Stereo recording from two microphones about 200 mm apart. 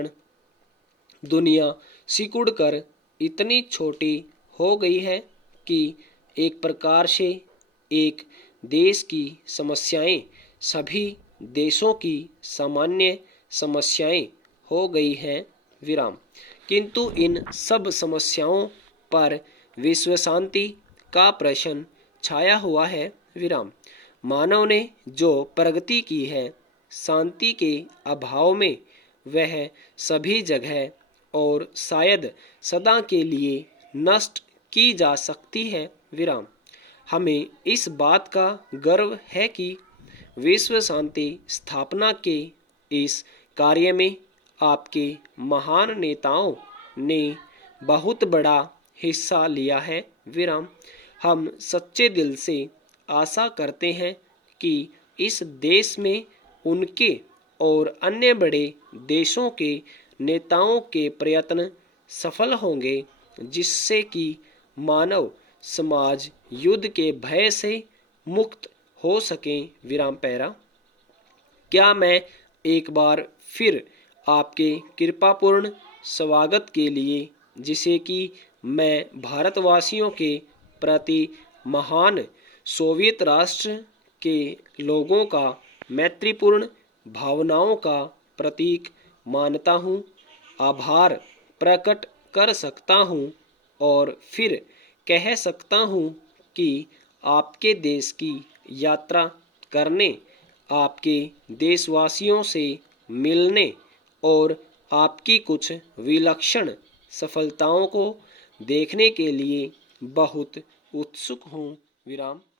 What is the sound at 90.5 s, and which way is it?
Speech, 55° left (ahead or behind).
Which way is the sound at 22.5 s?
55° left (ahead or behind).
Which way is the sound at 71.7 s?
55° left (ahead or behind).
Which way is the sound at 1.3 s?
50° left (ahead or behind).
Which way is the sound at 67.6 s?
50° left (ahead or behind).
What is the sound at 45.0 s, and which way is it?
Speech, 55° left (ahead or behind).